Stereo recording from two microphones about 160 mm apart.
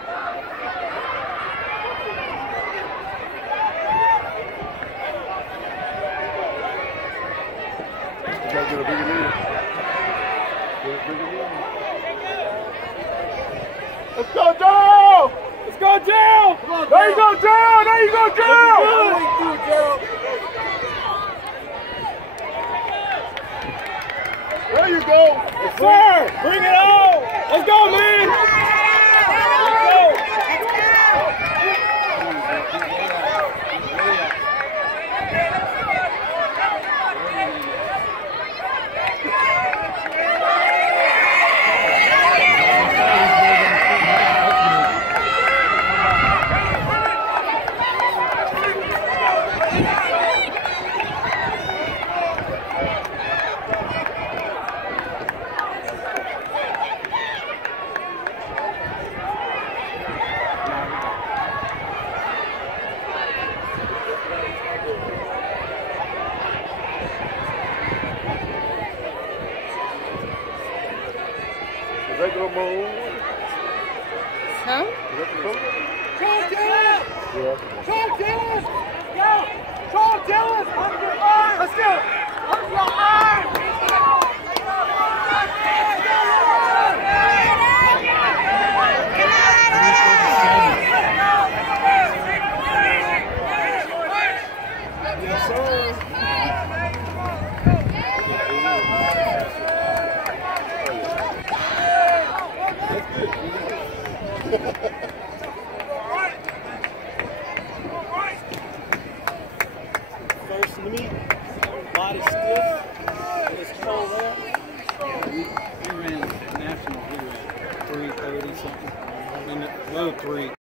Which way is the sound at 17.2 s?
10° left (ahead or behind).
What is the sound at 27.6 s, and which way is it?
Speech, 30° left (ahead or behind).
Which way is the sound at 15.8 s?
15° right (ahead or behind).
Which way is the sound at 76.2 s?
90° left.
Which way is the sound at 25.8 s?
40° left (ahead or behind).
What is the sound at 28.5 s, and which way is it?
Run, 55° left (ahead or behind).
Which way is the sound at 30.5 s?
60° left (ahead or behind).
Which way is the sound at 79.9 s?
45° left (ahead or behind).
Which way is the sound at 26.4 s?
60° left (ahead or behind).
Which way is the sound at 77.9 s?
80° left.